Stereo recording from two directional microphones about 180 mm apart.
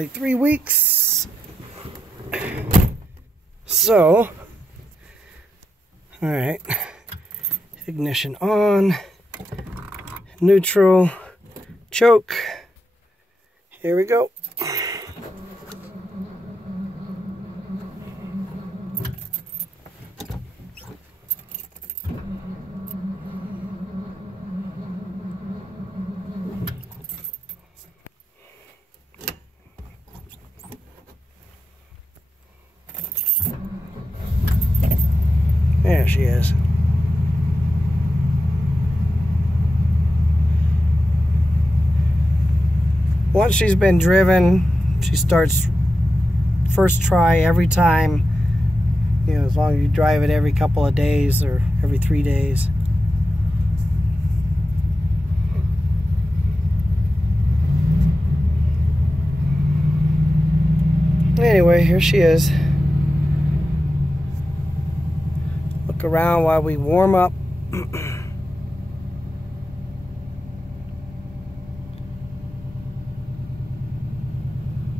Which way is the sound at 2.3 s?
10° right (ahead or behind).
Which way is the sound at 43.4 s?
5° left (ahead or behind).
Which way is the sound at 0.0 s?
5° right (ahead or behind).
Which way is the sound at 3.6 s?
5° right (ahead or behind).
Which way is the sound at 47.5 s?
5° right (ahead or behind).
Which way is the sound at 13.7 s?
10° right (ahead or behind).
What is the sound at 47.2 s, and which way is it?
Speech, 10° left (ahead or behind).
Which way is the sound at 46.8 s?
5° right (ahead or behind).